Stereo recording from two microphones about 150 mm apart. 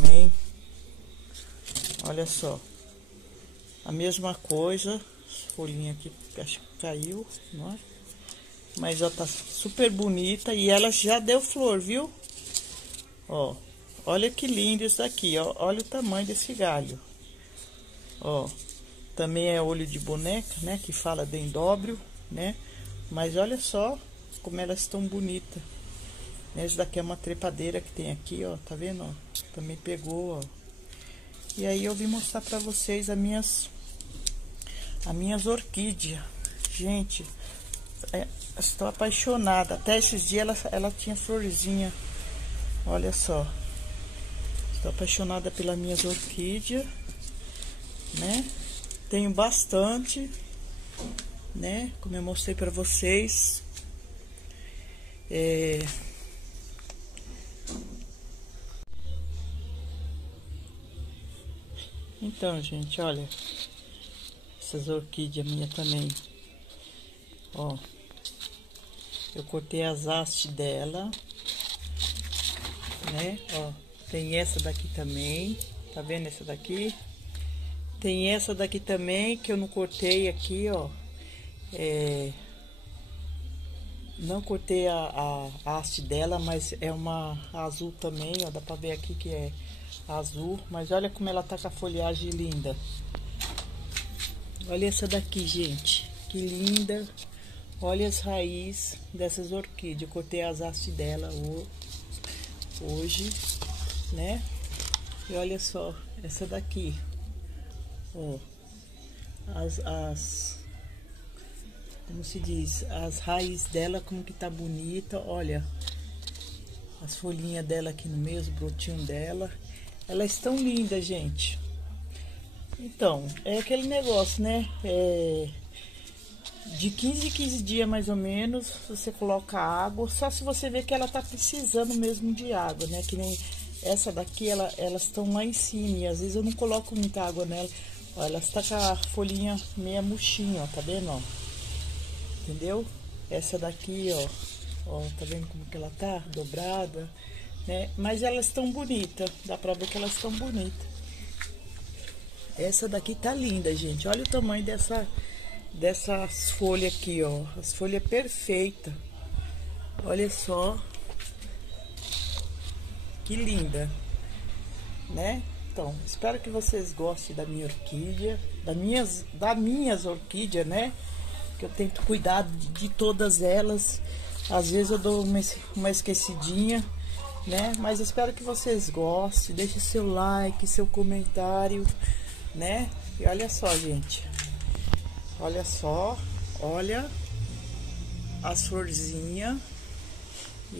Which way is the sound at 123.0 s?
10° left (ahead or behind).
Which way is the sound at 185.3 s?
20° left (ahead or behind).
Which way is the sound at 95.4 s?
25° left (ahead or behind).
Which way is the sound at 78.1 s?
5° left (ahead or behind).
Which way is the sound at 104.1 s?
5° left (ahead or behind).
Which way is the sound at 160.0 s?
10° left (ahead or behind).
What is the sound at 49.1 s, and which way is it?
Speech, 15° left (ahead or behind).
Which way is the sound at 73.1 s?
10° left (ahead or behind).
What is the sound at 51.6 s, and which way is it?
Speech, 30° left (ahead or behind).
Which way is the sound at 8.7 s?
10° left (ahead or behind).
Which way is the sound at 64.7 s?
15° left (ahead or behind).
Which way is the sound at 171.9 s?
30° left (ahead or behind).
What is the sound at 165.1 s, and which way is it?
Speech, 15° left (ahead or behind).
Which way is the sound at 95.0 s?
15° left (ahead or behind).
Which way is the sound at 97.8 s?
10° left (ahead or behind).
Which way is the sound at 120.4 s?
Centre (ahead or behind).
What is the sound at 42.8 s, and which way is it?
Speech, centre (ahead or behind).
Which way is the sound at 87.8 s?
20° left (ahead or behind).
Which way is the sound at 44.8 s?
10° left (ahead or behind).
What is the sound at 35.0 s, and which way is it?
Speech, 5° left (ahead or behind).